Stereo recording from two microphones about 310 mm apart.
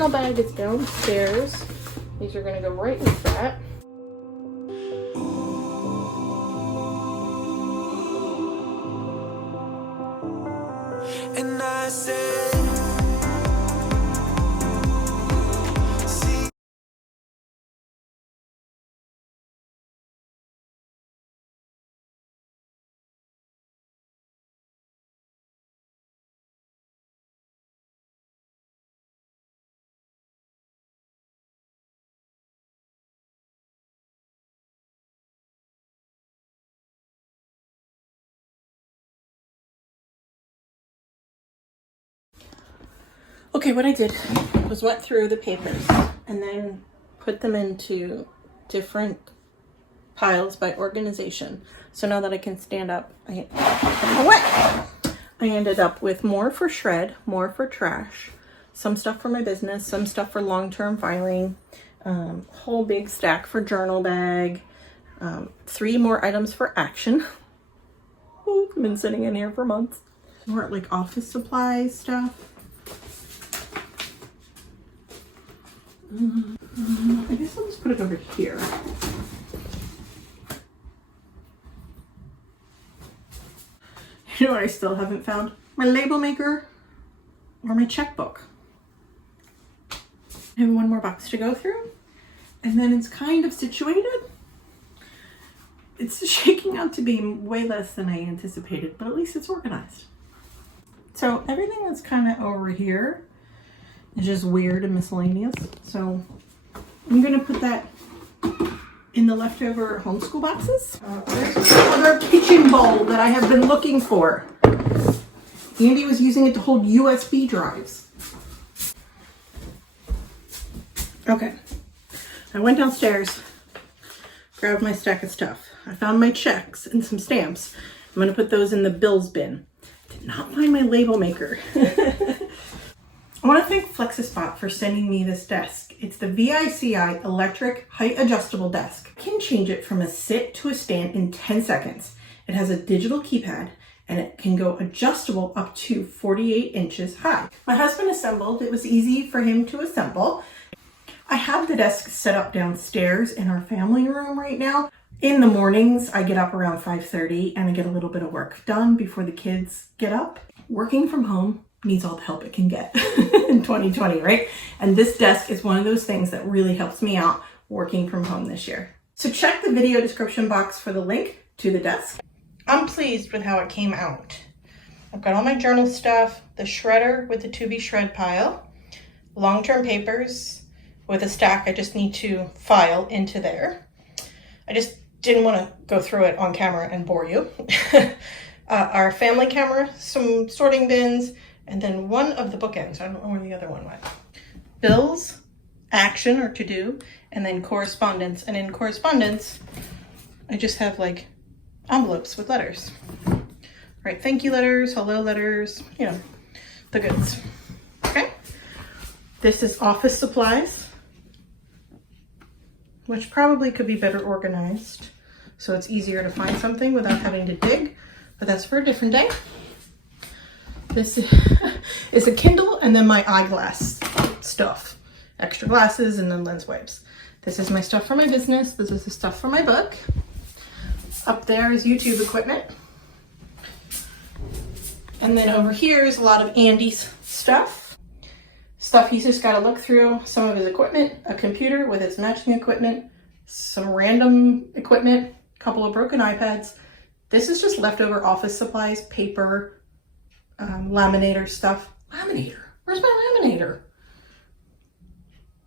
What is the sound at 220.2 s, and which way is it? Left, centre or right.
Sniff, centre.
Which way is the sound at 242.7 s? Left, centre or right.
Centre.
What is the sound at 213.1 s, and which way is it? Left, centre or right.
Speech, centre.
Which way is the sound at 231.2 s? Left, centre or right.
Centre.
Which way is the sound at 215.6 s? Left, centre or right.
Centre.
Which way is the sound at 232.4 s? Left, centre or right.
Centre.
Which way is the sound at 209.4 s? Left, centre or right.
Centre.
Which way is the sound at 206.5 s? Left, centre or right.
Centre.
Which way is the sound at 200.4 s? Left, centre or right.
Centre.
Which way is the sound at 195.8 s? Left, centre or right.
Centre.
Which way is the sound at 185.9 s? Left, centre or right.
Centre.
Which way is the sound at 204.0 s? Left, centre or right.
Centre.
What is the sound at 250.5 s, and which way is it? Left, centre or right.
A woman's voice, centre.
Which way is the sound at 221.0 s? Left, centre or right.
Centre.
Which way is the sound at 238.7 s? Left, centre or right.
Centre.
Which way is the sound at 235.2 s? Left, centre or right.
Centre.